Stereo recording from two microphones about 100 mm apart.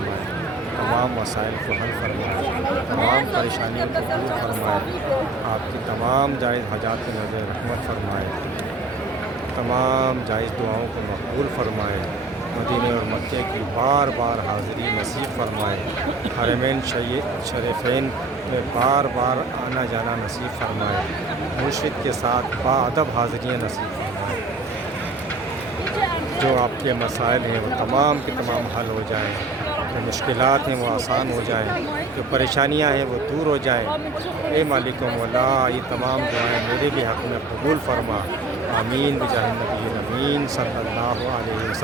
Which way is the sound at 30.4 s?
40° right (ahead or behind).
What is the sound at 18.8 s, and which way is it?
Speech, 35° right (ahead or behind).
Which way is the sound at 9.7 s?
40° right (ahead or behind).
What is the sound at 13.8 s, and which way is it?
Speech, 40° right (ahead or behind).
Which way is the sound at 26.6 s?
40° right (ahead or behind).